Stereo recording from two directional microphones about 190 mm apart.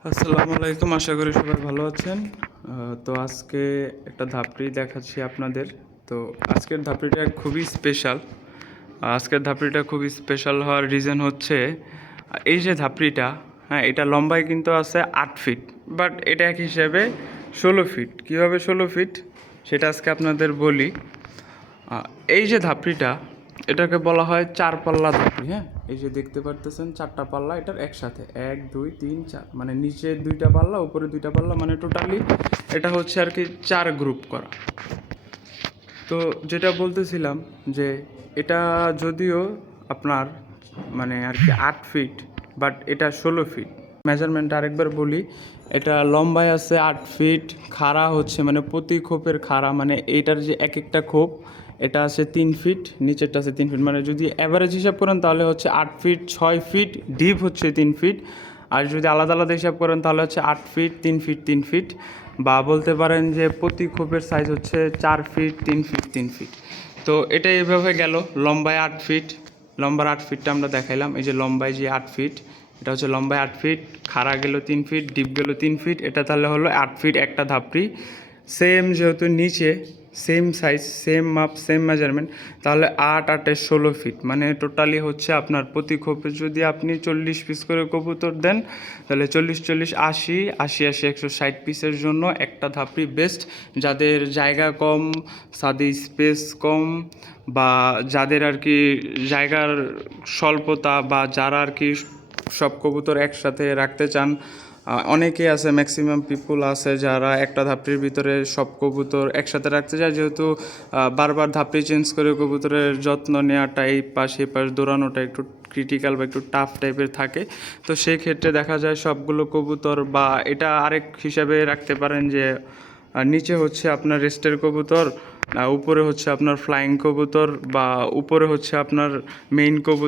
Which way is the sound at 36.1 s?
10° left (ahead or behind).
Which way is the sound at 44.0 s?
20° left (ahead or behind).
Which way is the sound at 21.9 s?
Centre (ahead or behind).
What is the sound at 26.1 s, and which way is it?
A man's voice, 5° left (ahead or behind).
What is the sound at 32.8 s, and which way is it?
A man's voice, 10° left (ahead or behind).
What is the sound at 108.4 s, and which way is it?
Speech, 5° right (ahead or behind).